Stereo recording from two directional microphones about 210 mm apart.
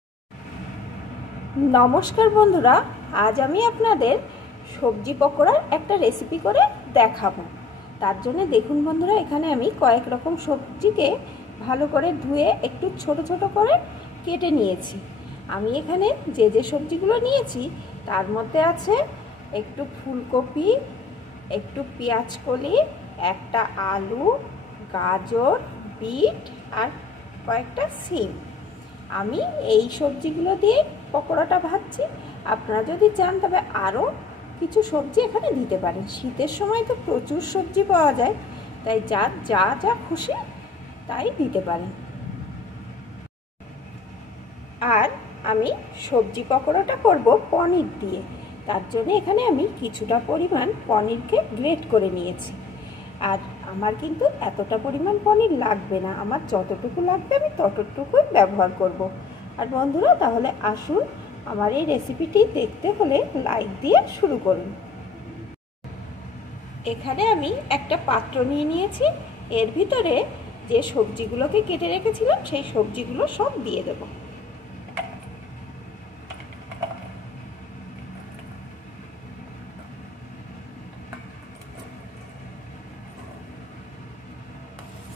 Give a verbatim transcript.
नमस्कार बंधुरा, आज आमी आपनादेर सब्जी पकोड़ार एक रेसिपि करे देखाबो। तार जोन्नो देखुन बंधुरा, एखाने आमी कयेक रकम सब्जीके भालो करे धुए एकटु छोटो छोटो करे केटे नियेछि। आमी एखाने जे जे सब्जीगुलो नियेछि तार मध्य आछे एकटु फुलकपि, एकटु पेঁয়াজ कली, एकटा आलू, गाजर, बीट और कयेकटा सीम। आमी এই সবজিগুলো দিয়ে পকোড়াটা ভাজছি। আপনারা যদি চান তবে আরও কিছু সবজি এখানে দিতে পারেন। শীতের সময় তো প্রচুর সবজি পাওয়া যায়, তাই যা যা যা খুশি তাই দিতে পারেন। আর আমি সবজি পকোড়াটা করব পনির দিয়ে। তার জন্য এখানে আমি কিছুটা পরিমাণ পনিরকে গ্রেট করে নিয়েছি। আর আমার কিন্তু এতটা পরিমাণ পনির লাগবে না, আমার যতটুকু লাগবে আমি ততটুকুই ব্যবহার করব। আর বন্ধুরা, তাহলে আসুন আমার এই রেসিপিটি দেখতে হলে লাইক দিয়ে শুরু করুন। এখানে আমি একটা পাত্র নিয়ে নিয়েছি, এর ভিতরে যে সবজিগুলোকে কেটে রেখেছিলাম সেই সবজিগুলো সব দিয়ে দেব।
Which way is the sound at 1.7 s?
20° left (ahead or behind).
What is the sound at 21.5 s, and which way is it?
A woman's voice, 20° left (ahead or behind).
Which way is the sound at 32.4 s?
20° left (ahead or behind).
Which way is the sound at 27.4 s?
20° left (ahead or behind).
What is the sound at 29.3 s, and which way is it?
A woman's voice, 20° left (ahead or behind).